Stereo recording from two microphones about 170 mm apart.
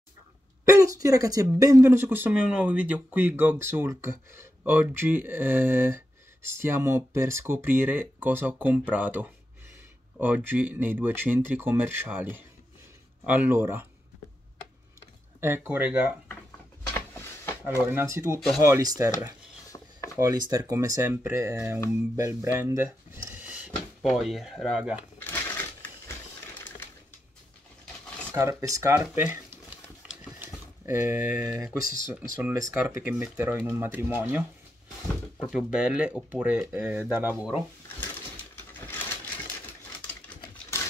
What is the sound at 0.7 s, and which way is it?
Speech, 20° right (ahead or behind).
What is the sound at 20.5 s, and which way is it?
Speech, 20° right (ahead or behind).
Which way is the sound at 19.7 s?
20° left (ahead or behind).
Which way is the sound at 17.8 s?
15° right (ahead or behind).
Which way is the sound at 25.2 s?
10° left (ahead or behind).